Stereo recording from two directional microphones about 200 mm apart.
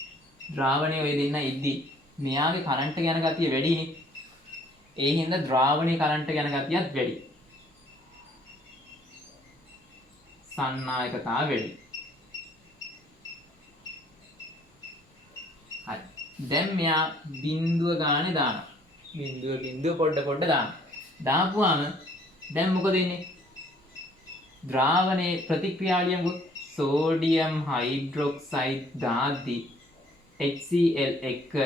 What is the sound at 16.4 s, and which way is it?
Speech, 20° right (ahead or behind).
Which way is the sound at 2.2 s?
20° right (ahead or behind).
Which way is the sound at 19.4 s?
35° right (ahead or behind).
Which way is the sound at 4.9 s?
20° right (ahead or behind).